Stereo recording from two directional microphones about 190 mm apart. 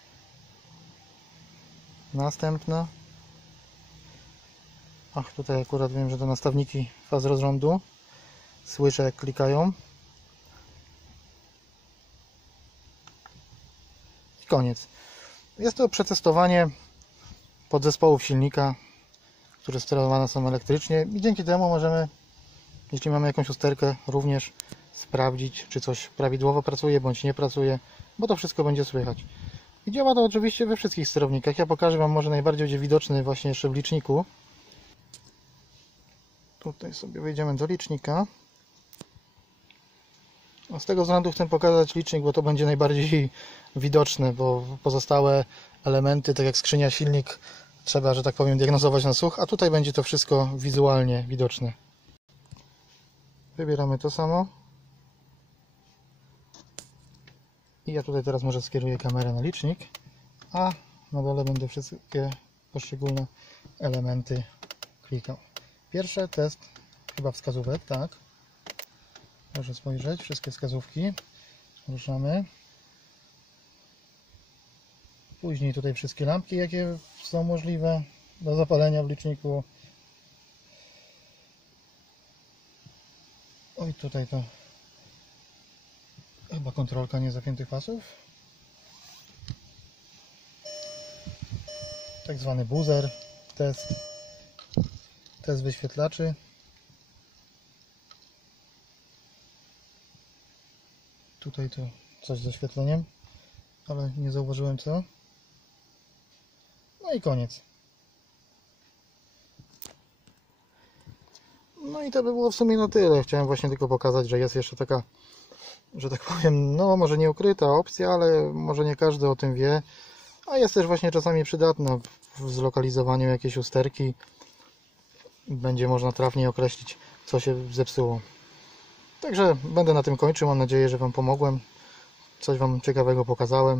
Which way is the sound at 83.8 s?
20° left (ahead or behind).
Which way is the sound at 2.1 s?
10° left (ahead or behind).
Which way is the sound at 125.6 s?
5° left (ahead or behind).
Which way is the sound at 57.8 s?
10° left (ahead or behind).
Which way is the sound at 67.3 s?
20° left (ahead or behind).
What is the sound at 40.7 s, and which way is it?
Speech, 5° left (ahead or behind).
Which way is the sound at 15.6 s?
20° left (ahead or behind).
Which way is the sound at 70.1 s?
20° left (ahead or behind).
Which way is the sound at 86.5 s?
25° left (ahead or behind).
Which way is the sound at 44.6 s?
5° left (ahead or behind).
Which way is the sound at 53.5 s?
5° left (ahead or behind).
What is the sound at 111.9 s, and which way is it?
Speech, 10° right (ahead or behind).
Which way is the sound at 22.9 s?
5° left (ahead or behind).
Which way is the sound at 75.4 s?
15° left (ahead or behind).